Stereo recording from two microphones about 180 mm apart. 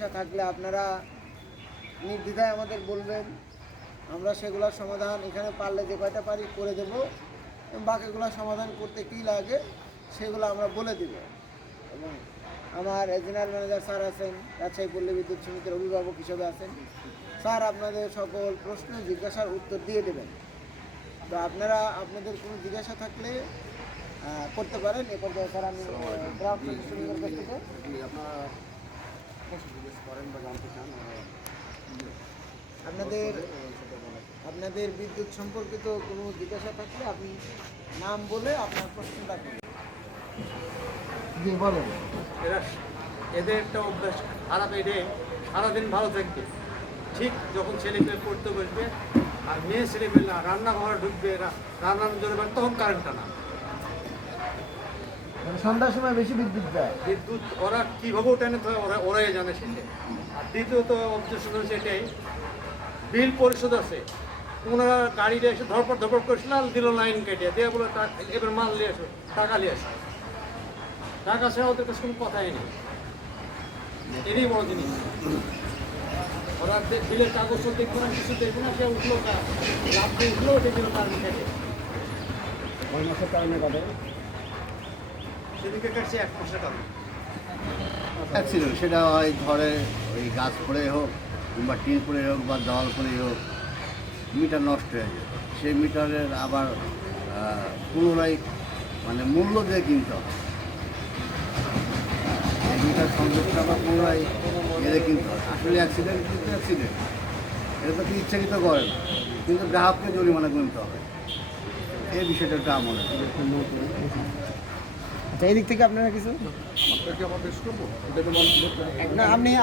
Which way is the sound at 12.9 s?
15° left (ahead or behind).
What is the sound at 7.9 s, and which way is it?
Speech, 15° left (ahead or behind).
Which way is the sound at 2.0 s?
15° left (ahead or behind).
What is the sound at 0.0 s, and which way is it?
Speech, 15° left (ahead or behind).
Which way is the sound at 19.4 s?
10° left (ahead or behind).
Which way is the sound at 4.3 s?
15° left (ahead or behind).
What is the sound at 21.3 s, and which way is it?
Speech, 10° left (ahead or behind).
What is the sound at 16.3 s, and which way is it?
Speech, 10° left (ahead or behind).